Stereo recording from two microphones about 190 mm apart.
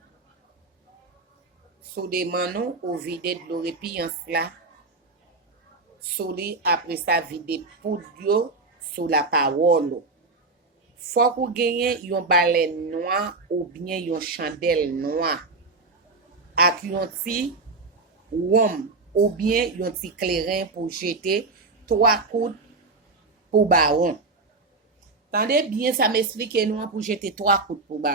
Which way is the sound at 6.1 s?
55° right (ahead or behind).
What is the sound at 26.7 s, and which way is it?
A woman's voice, 45° right (ahead or behind).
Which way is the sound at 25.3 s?
50° right (ahead or behind).